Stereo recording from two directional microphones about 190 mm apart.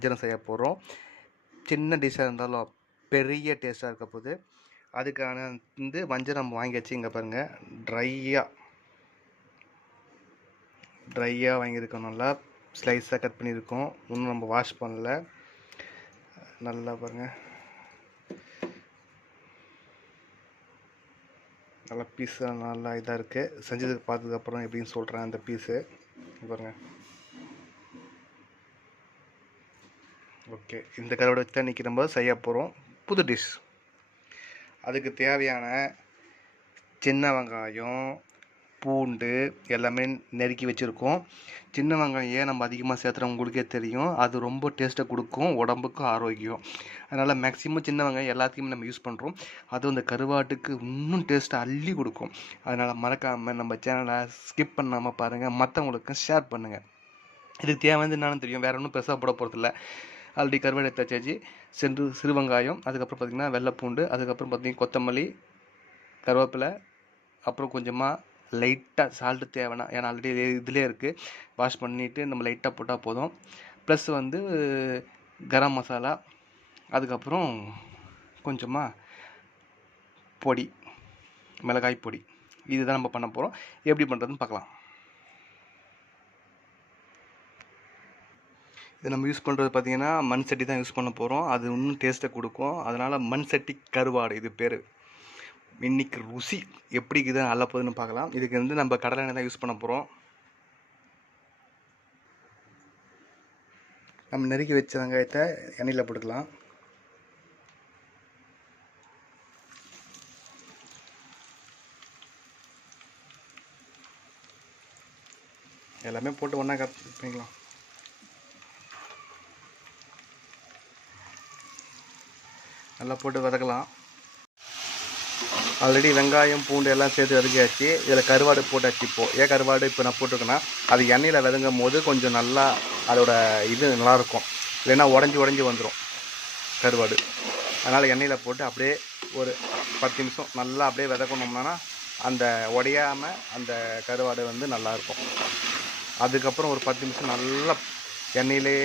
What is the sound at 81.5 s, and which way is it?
Speech, 10° left (ahead or behind).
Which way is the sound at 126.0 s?
10° left (ahead or behind).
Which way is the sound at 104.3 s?
10° left (ahead or behind).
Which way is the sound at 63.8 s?
10° left (ahead or behind).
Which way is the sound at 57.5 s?
5° left (ahead or behind).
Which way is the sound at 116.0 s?
5° left (ahead or behind).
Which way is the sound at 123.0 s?
Centre (ahead or behind).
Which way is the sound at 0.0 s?
35° left (ahead or behind).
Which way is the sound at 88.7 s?
5° left (ahead or behind).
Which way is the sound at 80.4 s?
Centre (ahead or behind).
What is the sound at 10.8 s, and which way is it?
Speech, 5° left (ahead or behind).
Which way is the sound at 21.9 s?
10° left (ahead or behind).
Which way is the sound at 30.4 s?
5° left (ahead or behind).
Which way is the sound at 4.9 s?
10° left (ahead or behind).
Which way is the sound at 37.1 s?
10° left (ahead or behind).